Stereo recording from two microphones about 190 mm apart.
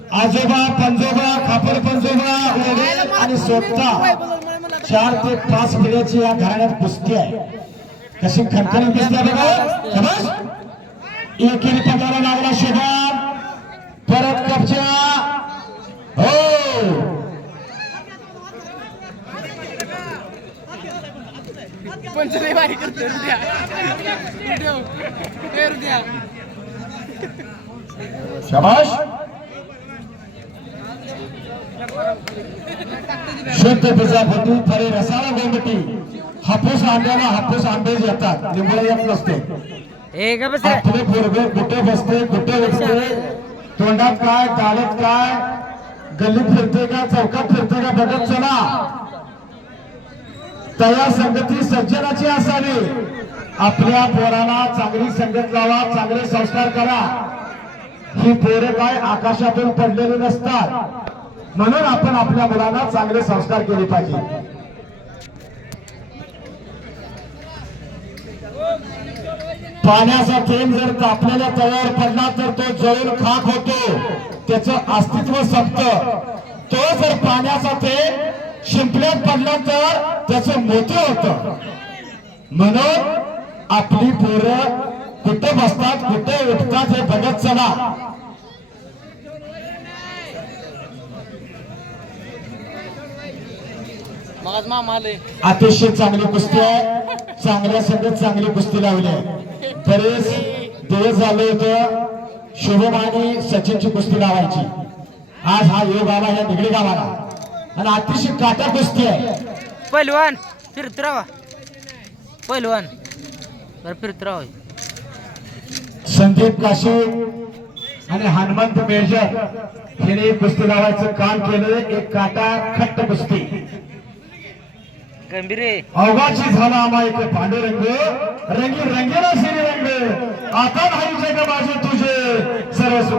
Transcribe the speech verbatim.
आजोबा पंजोबा खापर पंजोबा आणि स्वतः चार ते पाच पिढ्याची या घराण्यात कुस्ती आहे. कशी खणखणीत कुस्ती आहे बघा. एकेरी पटाला लागला शुभम परत कपच्या हो पंचरी बारी करते द्या फेर द्या शाबाश. शुद्ध बिजापटू फरे रसाळा गोमटी हापूस आंब्याला हापूस आंबे येतात निंबळ येत नसते. आपले पोरगे कुठे बसते कुठे बसते तोंडात काय गालात काय गल्लीत फिरते का चौकात फिरते का बघत चला. तया संगती सज्जनाची असावी. आपल्या पोराला चांगली संगत लावा चांगले संस्कार करा. ही पोरे काय आकाशातून पडलेली नसतात म्हणून आपण आपल्या मुलांना चांगले संस्कार केले पाहिजे. पाण्याचा थेंब जर तापलेल्या तव्यावर पडला तर तो जळून खाक होतो त्याचं अस्तित्व संपतं. तो जर पाण्याचा थेंब शिंपल्यात पडला तर त्याचं मोठं होतं. म्हणून आपली पोरं कुठे बसतात कुठे उठतात हे बघत चला. अतिशय चांगली कुस्ती आहे. चांगल्या संगत चांगली कुस्ती लावली आहे. बरेच दिवस झाले होतं शुभम आणि सचिनची कुस्ती लावायची. आज हा योग आला या निगडी गावाला आणि अतिशय काटा कुस्ती आहे. पहिलवान फिरत राहा पहिलवान बरं फिरत राहा. संदीप काशी आणि हनुमंत मेजर यांनी कुस्ती लावायचं काम केलं. एक काटा खट्ट कुस्ती अवघाची झाला आम्हा पांडुरंग रंगी रंगेला श्रीरंग आता नाही जग माझे तुझे सर्व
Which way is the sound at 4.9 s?
35° right (ahead or behind).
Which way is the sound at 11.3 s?
35° right (ahead or behind).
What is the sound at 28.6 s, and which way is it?
Speech, 30° right (ahead or behind).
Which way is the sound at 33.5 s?
30° right (ahead or behind).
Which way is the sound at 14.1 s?
25° right (ahead or behind).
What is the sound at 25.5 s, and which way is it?
A man's voice, 40° right (ahead or behind).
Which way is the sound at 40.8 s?
30° right (ahead or behind).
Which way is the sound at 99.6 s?
35° right (ahead or behind).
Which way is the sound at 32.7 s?
55° right (ahead or behind).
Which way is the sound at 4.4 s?
40° right (ahead or behind).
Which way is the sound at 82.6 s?
30° right (ahead or behind).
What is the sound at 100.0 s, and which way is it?
A man's voice, 30° right (ahead or behind).